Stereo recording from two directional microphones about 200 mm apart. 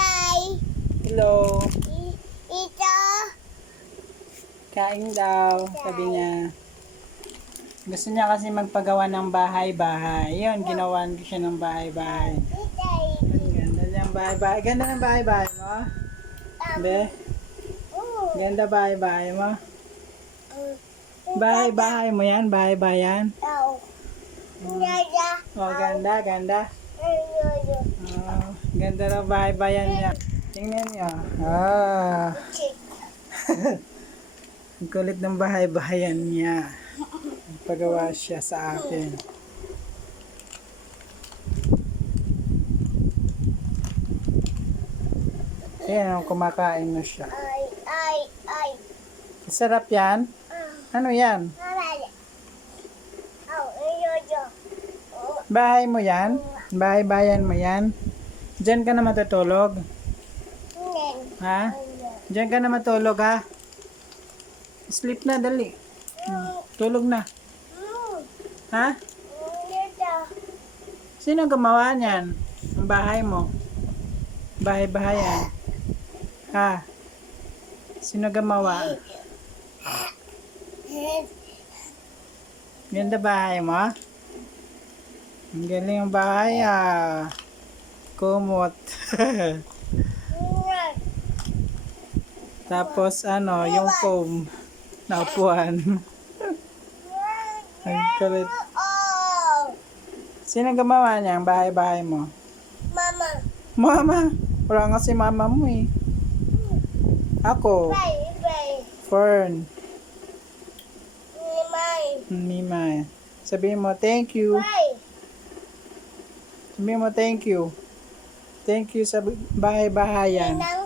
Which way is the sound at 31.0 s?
15° right (ahead or behind).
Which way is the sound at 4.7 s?
20° right (ahead or behind).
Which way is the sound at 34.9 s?
10° right (ahead or behind).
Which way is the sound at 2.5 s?
5° right (ahead or behind).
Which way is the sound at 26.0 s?
20° right (ahead or behind).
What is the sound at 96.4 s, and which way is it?
Dog, 15° right (ahead or behind).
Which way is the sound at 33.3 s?
15° right (ahead or behind).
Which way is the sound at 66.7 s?
5° right (ahead or behind).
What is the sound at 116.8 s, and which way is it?
Speech, 10° right (ahead or behind).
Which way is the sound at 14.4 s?
15° right (ahead or behind).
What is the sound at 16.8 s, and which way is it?
Speech, 20° right (ahead or behind).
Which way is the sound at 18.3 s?
20° right (ahead or behind).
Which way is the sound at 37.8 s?
10° right (ahead or behind).